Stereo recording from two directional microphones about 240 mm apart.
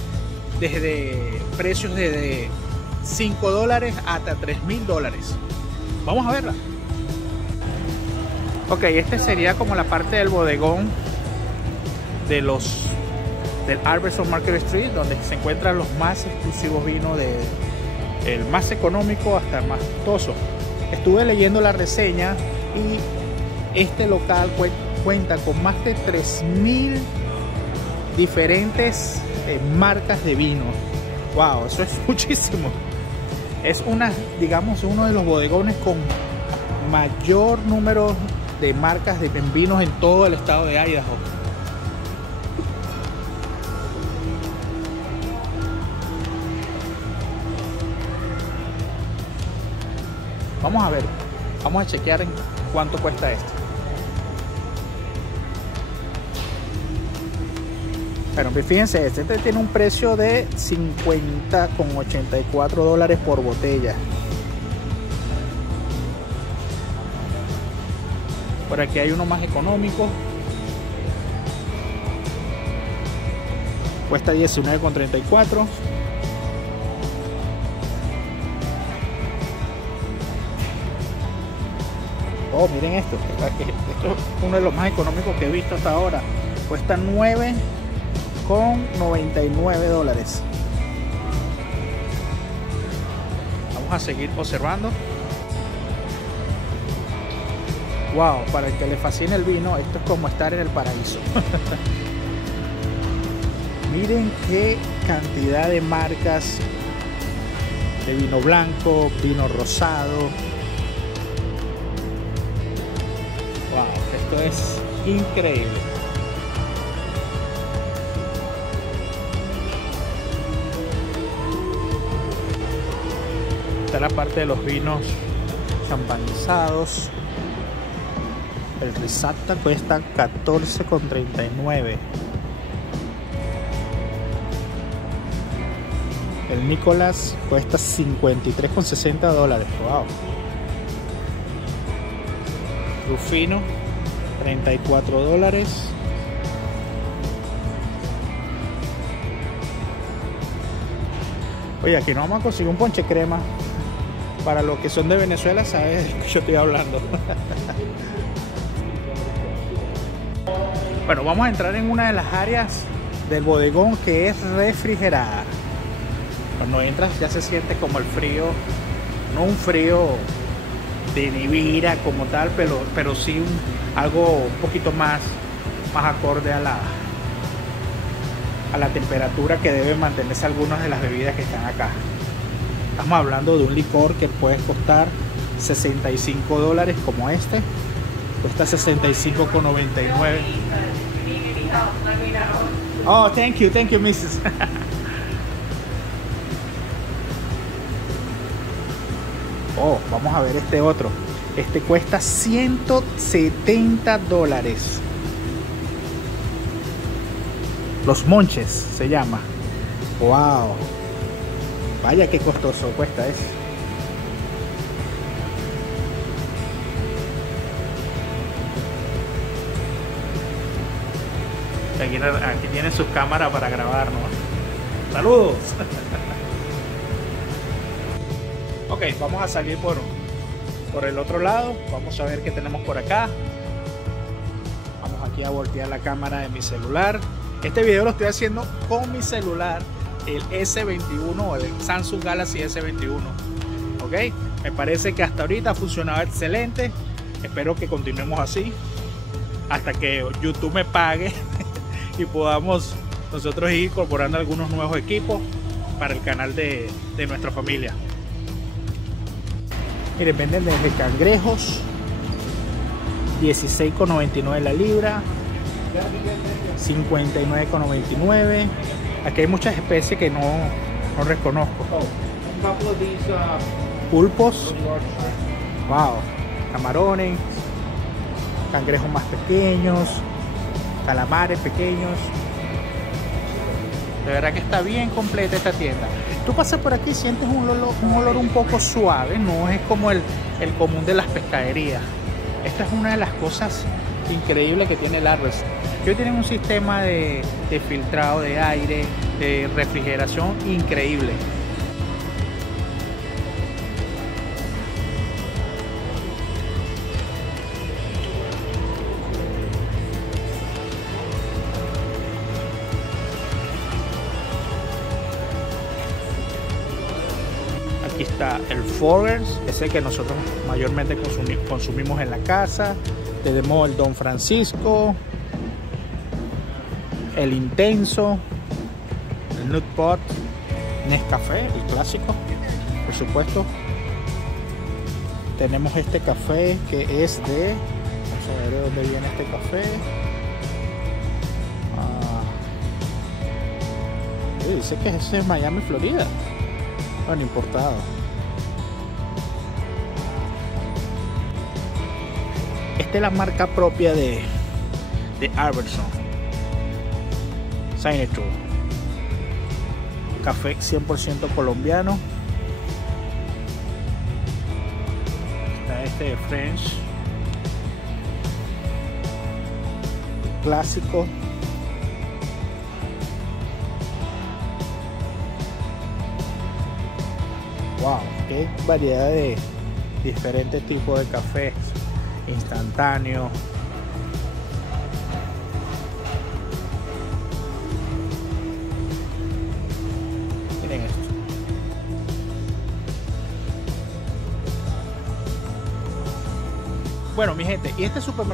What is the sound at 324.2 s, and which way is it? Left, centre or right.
Speech, left.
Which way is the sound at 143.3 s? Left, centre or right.
Left.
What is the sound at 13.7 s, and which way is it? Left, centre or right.
Speech, centre.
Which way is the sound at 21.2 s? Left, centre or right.
Centre.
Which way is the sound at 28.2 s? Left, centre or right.
Centre.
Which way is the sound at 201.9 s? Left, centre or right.
Centre.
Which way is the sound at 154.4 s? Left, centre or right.
Centre.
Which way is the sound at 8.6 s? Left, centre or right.
Centre.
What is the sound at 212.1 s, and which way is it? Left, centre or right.
Speech, left.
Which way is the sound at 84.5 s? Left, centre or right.
Centre.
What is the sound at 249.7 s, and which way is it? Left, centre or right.
Speech, centre.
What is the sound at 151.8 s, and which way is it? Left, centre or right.
Speech, centre.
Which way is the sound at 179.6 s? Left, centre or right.
Centre.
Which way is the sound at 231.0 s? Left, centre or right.
Centre.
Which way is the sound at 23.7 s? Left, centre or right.
Left.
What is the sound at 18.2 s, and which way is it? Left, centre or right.
Speech, centre.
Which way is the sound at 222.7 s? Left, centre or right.
Centre.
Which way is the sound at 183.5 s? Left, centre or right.
Centre.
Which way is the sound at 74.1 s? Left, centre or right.
Centre.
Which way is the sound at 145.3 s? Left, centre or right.
Left.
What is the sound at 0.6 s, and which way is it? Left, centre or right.
Speech, centre.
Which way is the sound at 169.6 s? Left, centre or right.
Centre.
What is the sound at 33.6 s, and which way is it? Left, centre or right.
Speech, centre.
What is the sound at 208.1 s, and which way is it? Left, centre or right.
Speech, centre.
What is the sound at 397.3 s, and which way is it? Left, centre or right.
Speech, centre.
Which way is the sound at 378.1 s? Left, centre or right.
Centre.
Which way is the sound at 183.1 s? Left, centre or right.
Centre.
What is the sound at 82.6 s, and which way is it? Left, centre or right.
Speech, centre.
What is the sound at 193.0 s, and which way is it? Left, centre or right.
Speech, centre.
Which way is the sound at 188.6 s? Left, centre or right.
Left.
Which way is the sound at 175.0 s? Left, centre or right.
Centre.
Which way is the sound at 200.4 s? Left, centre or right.
Centre.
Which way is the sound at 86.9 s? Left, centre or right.
Centre.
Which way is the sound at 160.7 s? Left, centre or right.
Centre.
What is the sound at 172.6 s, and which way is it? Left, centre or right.
Speech, centre.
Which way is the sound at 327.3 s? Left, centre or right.
Centre.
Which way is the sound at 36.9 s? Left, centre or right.
Left.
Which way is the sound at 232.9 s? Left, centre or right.
Centre.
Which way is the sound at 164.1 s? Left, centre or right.
Centre.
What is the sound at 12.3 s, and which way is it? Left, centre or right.
Speech, centre.